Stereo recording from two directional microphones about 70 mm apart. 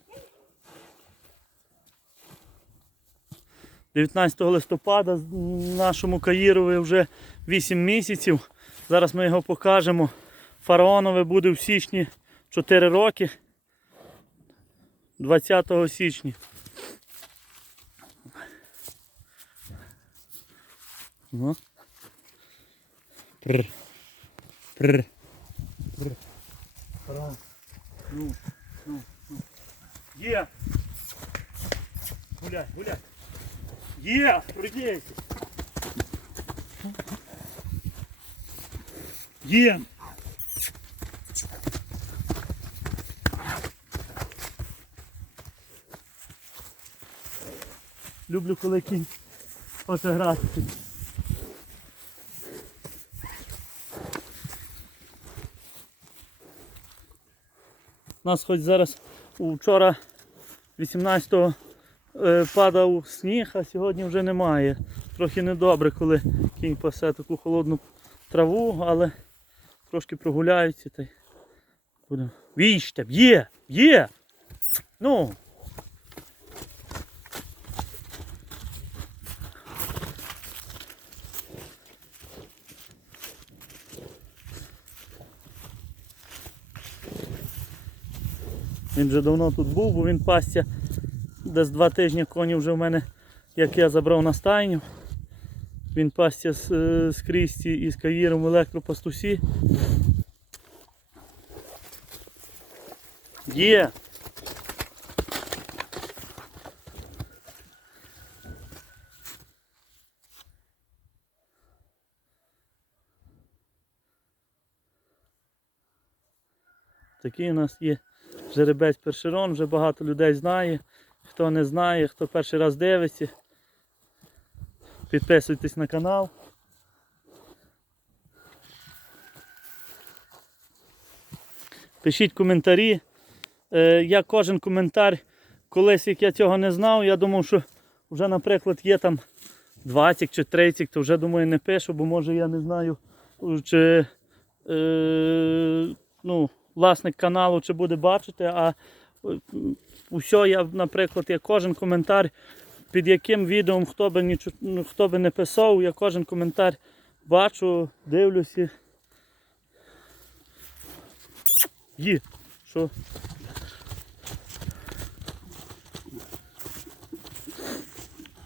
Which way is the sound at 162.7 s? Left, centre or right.
Left.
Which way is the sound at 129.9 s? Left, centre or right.
Left.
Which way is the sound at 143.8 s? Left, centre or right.
Centre.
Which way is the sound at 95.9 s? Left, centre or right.
Left.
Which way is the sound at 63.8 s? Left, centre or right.
Left.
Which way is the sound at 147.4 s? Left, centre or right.
Centre.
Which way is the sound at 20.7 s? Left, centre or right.
Left.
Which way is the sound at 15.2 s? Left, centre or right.
Left.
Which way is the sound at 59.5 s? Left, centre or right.
Left.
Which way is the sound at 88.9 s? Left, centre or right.
Left.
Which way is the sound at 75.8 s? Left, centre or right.
Right.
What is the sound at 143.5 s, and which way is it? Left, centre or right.
Speech, centre.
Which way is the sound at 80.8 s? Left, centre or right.
Left.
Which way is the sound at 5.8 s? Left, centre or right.
Centre.